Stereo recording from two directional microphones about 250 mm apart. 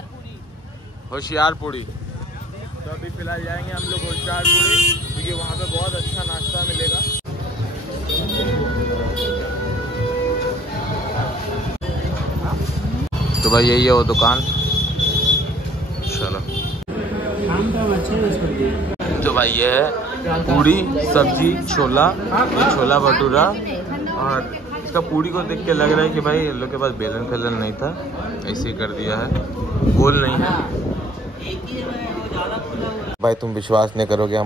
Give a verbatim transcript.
होशियारपुरी। तो अभी फिलहाल जाएंगे हम लोग होशियारपुरी, क्योंकि वहाँ पे बहुत अच्छा नाश्ता मिलेगा। तो भाई यही है वो दुकान। चलो तो भाई ये है पूरी सब्जी छोला, छोला भटूरा। और इसका पूरी को देख के लग रहा है कि भाई इन लोग के पास बेलन फेलन नहीं था, ऐसे ही कर दिया है, गोल नहीं है। भाई तुम विश्वास नहीं करोगे,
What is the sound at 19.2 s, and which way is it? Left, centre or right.
Speech, centre.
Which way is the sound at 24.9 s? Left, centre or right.
Centre.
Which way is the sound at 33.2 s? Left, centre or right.
Centre.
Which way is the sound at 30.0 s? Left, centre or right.
Centre.